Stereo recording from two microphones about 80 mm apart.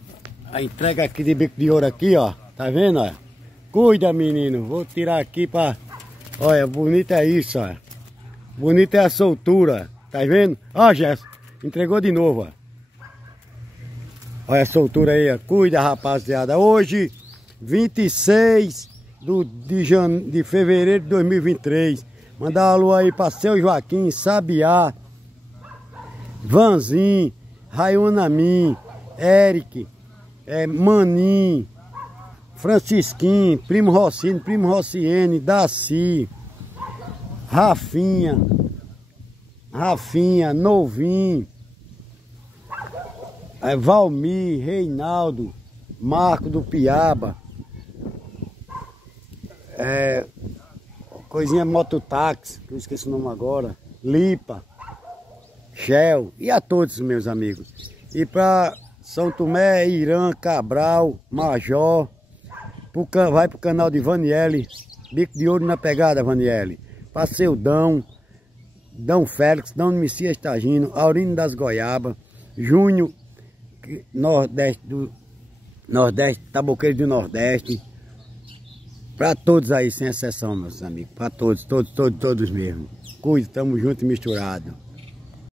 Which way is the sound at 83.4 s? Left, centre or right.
Centre.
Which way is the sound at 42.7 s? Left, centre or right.
Centre.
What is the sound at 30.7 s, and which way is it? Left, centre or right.
Speech, right.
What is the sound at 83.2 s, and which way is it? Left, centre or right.
Speech, right.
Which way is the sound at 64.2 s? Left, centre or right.
Centre.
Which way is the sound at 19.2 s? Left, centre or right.
Centre.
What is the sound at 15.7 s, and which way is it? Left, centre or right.
Speech, centre.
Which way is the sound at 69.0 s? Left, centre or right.
Centre.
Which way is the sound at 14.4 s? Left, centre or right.
Right.